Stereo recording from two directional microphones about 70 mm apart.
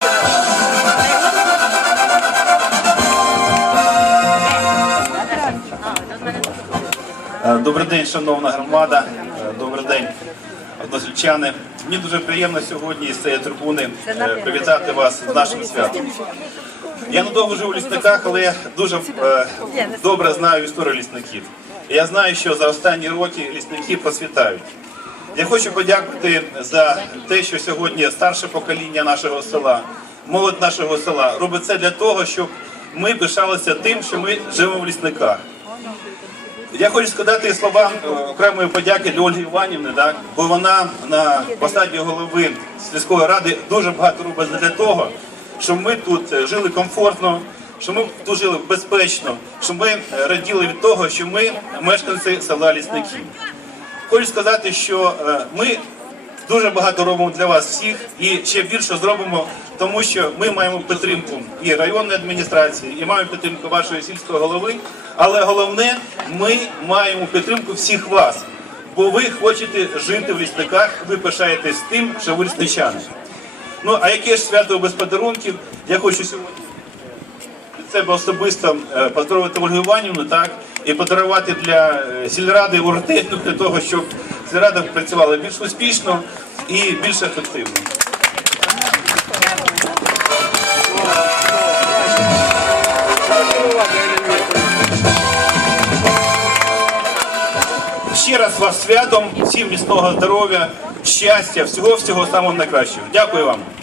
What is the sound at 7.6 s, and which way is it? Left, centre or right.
Speech, right.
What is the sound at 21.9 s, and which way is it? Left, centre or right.
A man's voice, right.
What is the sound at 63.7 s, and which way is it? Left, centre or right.
A man's voice, right.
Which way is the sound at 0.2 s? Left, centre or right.
Right.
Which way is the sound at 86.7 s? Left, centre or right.
Right.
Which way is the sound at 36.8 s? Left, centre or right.
Right.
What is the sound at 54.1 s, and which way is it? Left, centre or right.
A man's voice, right.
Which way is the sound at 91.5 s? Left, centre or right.
Right.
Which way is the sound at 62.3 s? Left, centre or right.
Right.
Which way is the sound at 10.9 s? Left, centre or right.
Right.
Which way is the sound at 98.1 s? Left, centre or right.
Right.